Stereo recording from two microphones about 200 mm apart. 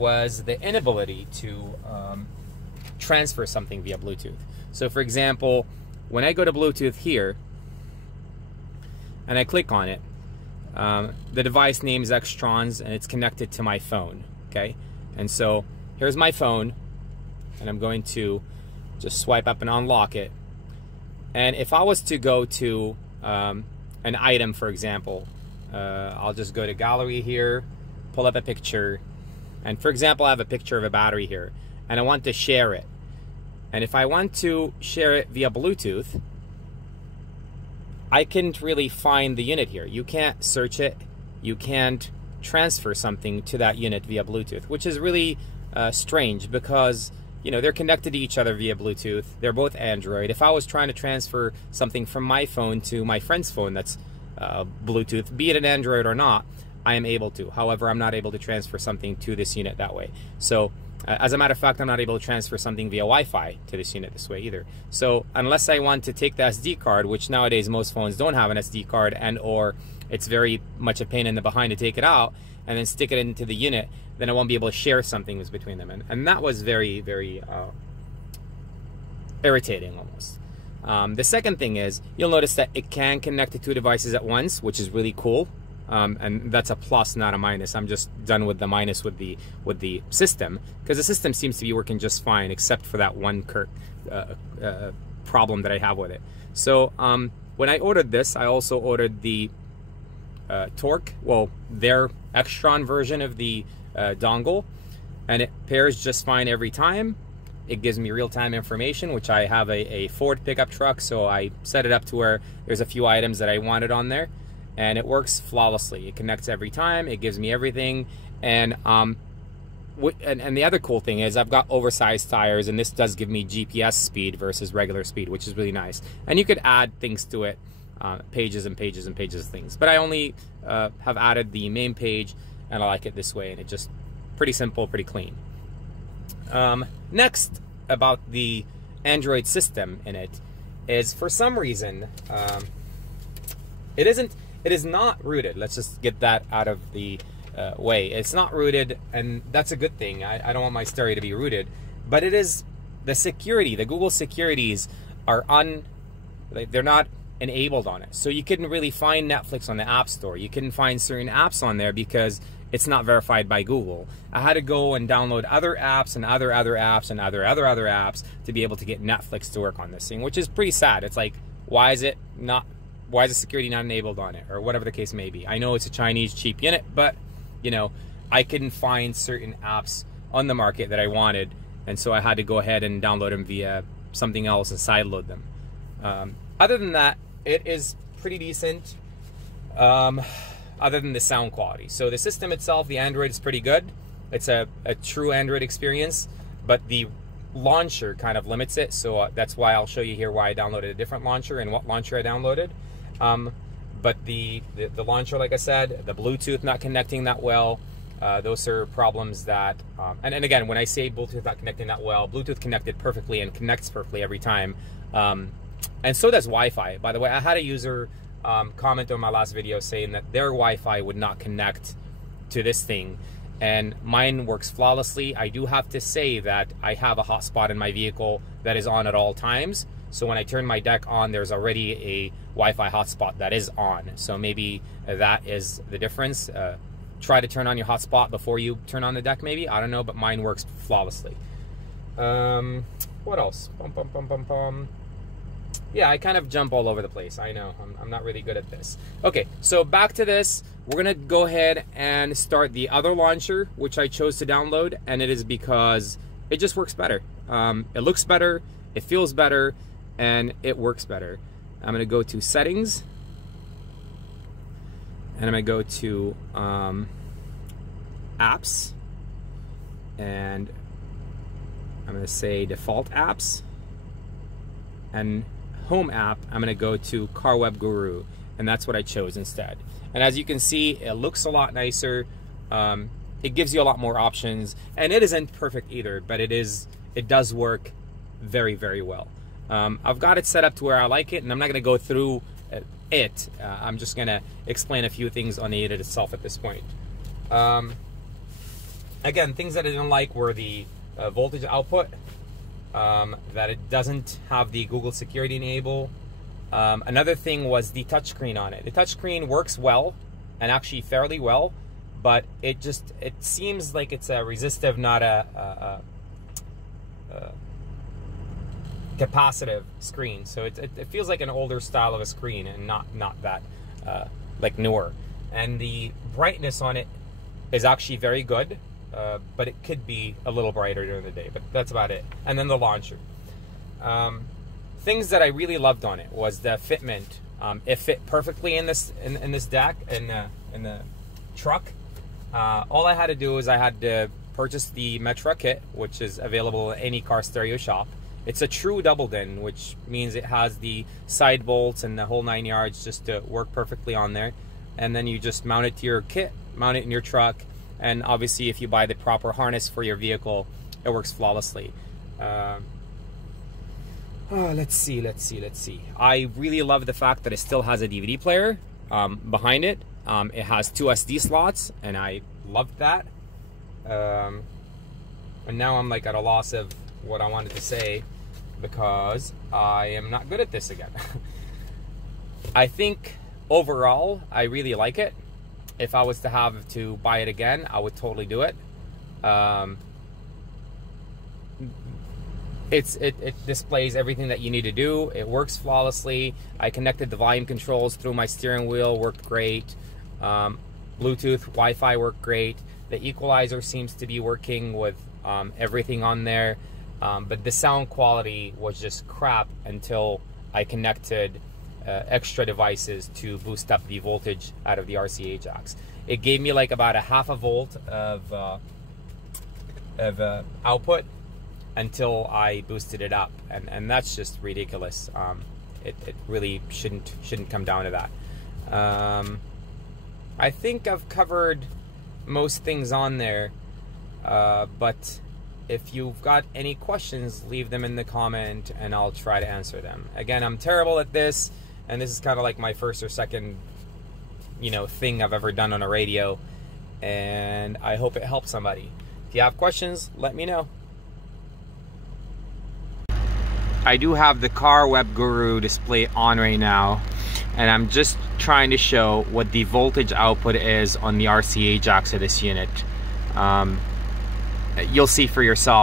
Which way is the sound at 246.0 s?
45° left (ahead or behind).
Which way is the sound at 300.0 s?
50° left (ahead or behind).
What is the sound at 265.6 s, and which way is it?
Speech, 50° left (ahead or behind).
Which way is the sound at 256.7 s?
50° left (ahead or behind).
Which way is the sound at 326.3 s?
50° left (ahead or behind).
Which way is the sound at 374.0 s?
40° left (ahead or behind).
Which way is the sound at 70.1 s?
40° left (ahead or behind).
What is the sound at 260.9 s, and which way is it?
Speech, 90° left.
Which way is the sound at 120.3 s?
40° left (ahead or behind).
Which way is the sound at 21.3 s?
35° left (ahead or behind).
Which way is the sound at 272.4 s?
50° left (ahead or behind).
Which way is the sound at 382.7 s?
45° left (ahead or behind).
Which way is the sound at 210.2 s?
45° left (ahead or behind).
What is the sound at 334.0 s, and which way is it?
Speech, 50° left (ahead or behind).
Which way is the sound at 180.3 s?
45° left (ahead or behind).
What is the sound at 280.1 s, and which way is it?
Speech, 35° left (ahead or behind).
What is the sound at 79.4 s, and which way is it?
Speech, 40° left (ahead or behind).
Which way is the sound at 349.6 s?
50° left (ahead or behind).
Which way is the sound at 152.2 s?
50° left (ahead or behind).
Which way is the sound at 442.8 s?
45° left (ahead or behind).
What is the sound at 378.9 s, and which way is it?
Speech, 50° left (ahead or behind).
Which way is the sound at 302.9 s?
50° left (ahead or behind).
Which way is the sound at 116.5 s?
40° left (ahead or behind).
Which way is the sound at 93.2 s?
45° left (ahead or behind).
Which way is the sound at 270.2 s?
50° left (ahead or behind).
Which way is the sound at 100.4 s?
45° left (ahead or behind).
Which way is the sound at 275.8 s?
50° left (ahead or behind).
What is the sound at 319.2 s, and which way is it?
Speech, 55° left (ahead or behind).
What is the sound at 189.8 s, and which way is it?
Speech, 45° left (ahead or behind).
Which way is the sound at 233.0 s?
40° left (ahead or behind).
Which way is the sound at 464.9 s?
10° left (ahead or behind).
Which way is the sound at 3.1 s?
55° left (ahead or behind).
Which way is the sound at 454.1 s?
10° left (ahead or behind).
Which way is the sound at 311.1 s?
50° left (ahead or behind).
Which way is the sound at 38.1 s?
35° left (ahead or behind).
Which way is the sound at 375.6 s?
45° left (ahead or behind).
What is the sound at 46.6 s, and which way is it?
Speech, 40° left (ahead or behind).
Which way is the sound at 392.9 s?
45° left (ahead or behind).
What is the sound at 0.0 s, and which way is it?
Speech, 60° left (ahead or behind).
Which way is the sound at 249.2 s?
45° left (ahead or behind).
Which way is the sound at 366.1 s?
45° left (ahead or behind).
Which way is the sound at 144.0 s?
50° left (ahead or behind).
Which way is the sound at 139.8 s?
40° left (ahead or behind).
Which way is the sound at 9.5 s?
40° left (ahead or behind).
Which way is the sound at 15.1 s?
45° left (ahead or behind).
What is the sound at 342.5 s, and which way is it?
Speech, 40° left (ahead or behind).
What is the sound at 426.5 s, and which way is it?
Speech, 50° left (ahead or behind).